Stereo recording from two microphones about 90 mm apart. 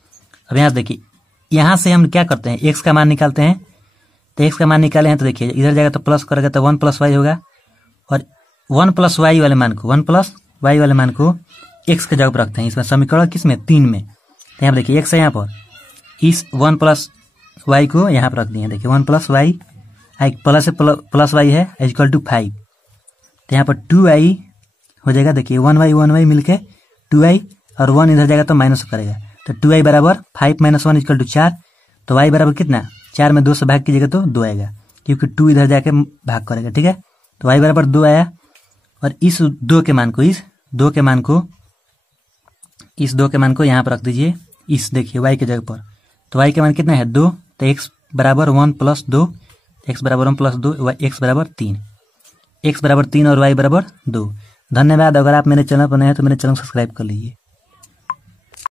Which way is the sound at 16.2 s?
Centre (ahead or behind).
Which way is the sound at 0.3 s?
Centre (ahead or behind).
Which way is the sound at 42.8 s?
5° left (ahead or behind).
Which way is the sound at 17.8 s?
15° left (ahead or behind).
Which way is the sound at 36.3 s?
30° left (ahead or behind).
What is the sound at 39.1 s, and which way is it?
Speech, 10° left (ahead or behind).